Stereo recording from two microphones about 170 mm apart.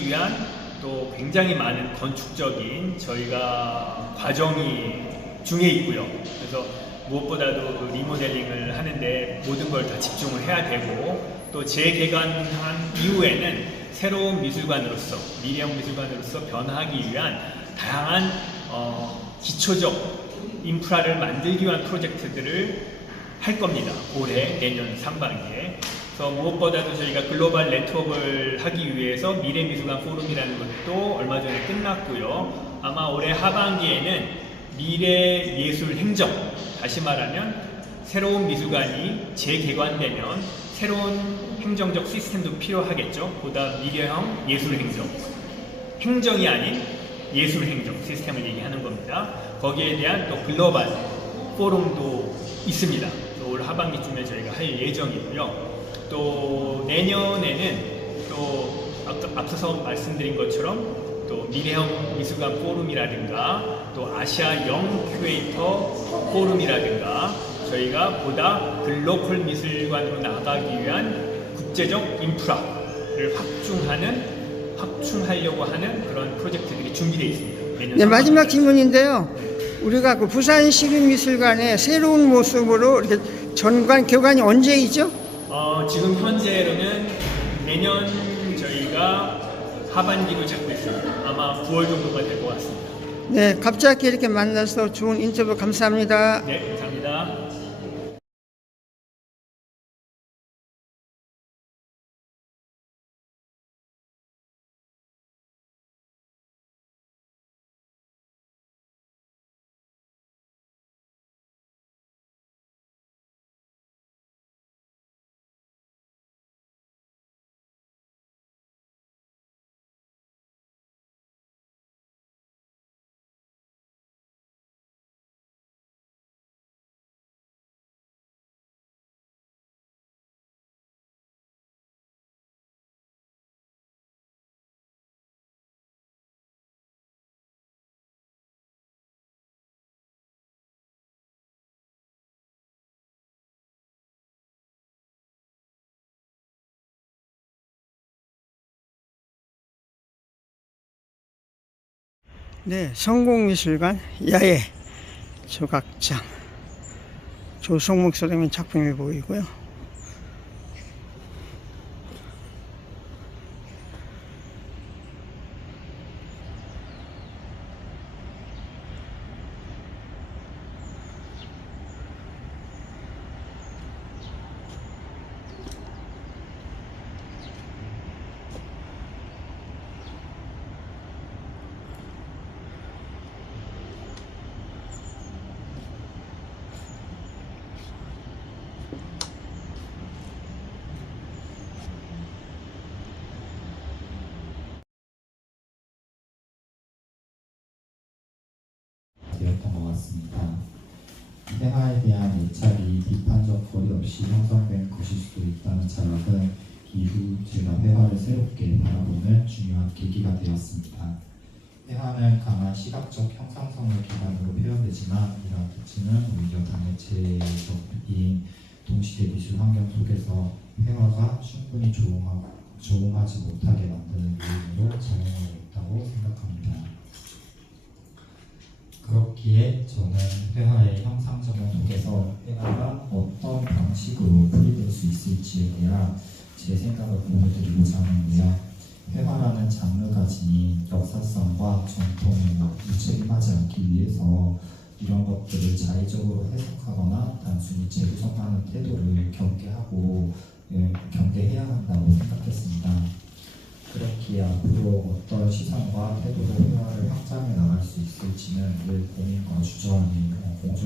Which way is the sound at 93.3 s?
Centre (ahead or behind).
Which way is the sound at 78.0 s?
Centre (ahead or behind).